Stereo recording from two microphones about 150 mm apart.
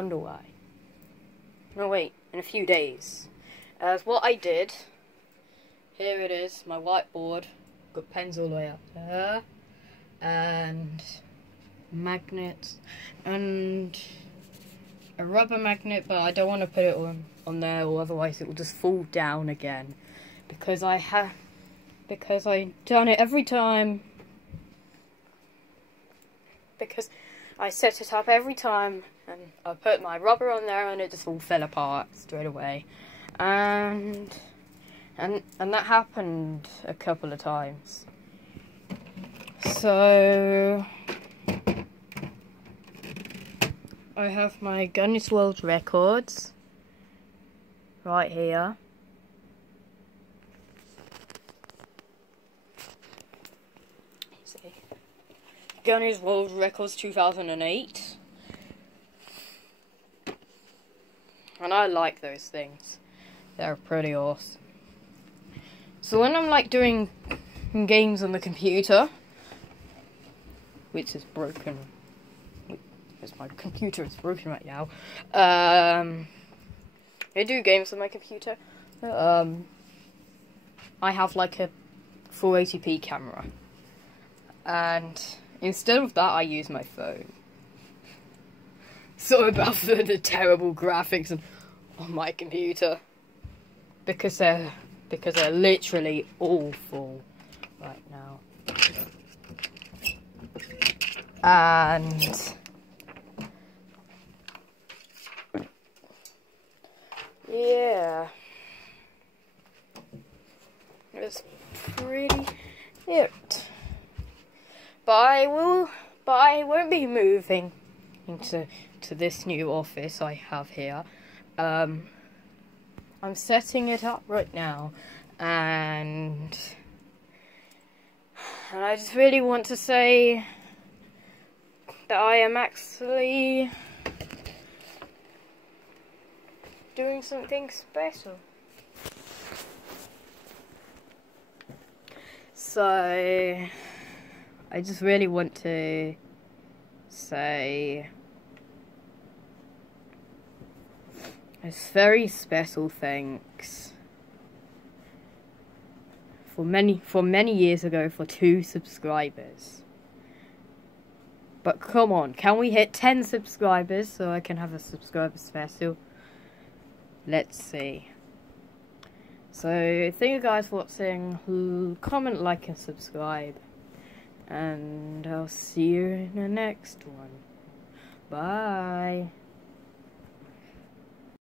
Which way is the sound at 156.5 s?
Centre (ahead or behind).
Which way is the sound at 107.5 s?
15° left (ahead or behind).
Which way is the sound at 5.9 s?
45° right (ahead or behind).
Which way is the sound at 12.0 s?
70° right (ahead or behind).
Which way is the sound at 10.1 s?
90° right.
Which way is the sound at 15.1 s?
65° right (ahead or behind).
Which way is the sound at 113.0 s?
25° left (ahead or behind).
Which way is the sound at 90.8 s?
10° left (ahead or behind).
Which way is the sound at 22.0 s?
40° left (ahead or behind).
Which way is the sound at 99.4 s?
60° left (ahead or behind).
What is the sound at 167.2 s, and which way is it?
Speech, centre (ahead or behind).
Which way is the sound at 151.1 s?
5° left (ahead or behind).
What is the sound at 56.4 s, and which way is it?
Speech, 55° right (ahead or behind).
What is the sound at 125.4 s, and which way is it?
Speech, 5° left (ahead or behind).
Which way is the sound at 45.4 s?
25° right (ahead or behind).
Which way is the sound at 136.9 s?
50° left (ahead or behind).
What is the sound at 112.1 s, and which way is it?
Speech, 15° left (ahead or behind).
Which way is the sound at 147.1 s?
Centre (ahead or behind).